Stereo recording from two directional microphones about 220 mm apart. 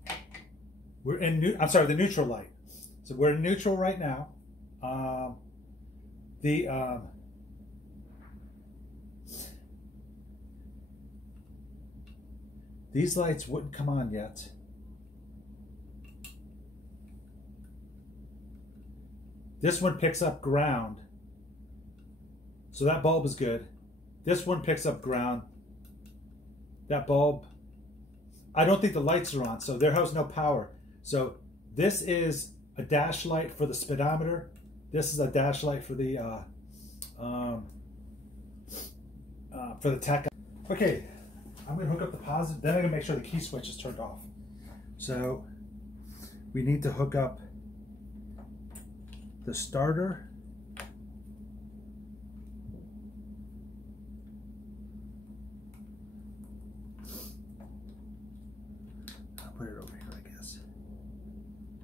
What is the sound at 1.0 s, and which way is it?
Speech, 35° left (ahead or behind).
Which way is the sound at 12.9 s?
35° left (ahead or behind).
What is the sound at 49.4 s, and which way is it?
Speech, 10° left (ahead or behind).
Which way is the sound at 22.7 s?
30° left (ahead or behind).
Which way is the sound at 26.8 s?
30° left (ahead or behind).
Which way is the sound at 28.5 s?
30° left (ahead or behind).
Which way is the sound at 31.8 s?
30° left (ahead or behind).